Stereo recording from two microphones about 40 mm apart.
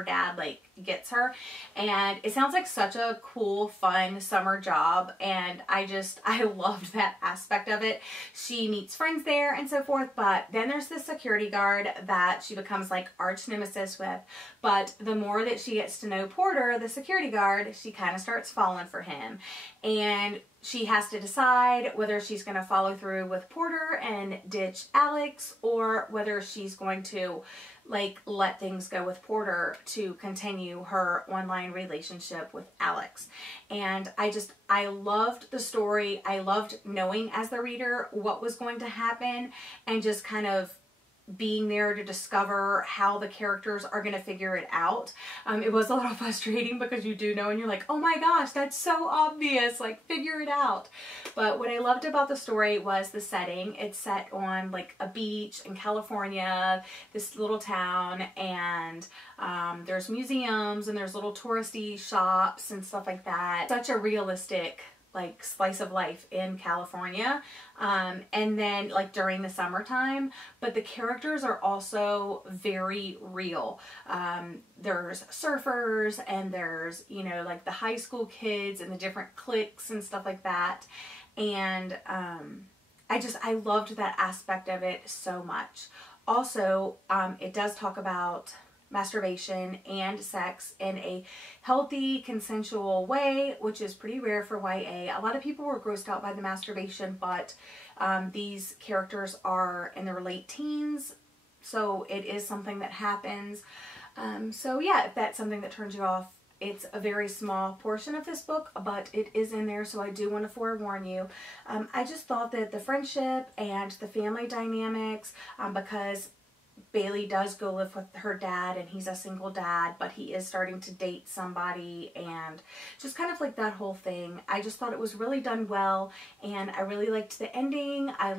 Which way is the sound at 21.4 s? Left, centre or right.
Centre.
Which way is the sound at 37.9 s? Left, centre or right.
Centre.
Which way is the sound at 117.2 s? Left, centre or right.
Centre.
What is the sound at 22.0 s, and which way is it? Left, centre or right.
Speech, centre.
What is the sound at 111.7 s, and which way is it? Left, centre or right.
Speech, centre.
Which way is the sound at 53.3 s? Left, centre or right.
Centre.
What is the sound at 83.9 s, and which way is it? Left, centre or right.
Speech, centre.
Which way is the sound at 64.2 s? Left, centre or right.
Centre.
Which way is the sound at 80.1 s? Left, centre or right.
Centre.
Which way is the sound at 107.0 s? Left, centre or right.
Centre.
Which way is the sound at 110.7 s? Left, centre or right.
Centre.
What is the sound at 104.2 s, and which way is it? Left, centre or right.
Speech, centre.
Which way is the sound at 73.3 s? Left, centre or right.
Centre.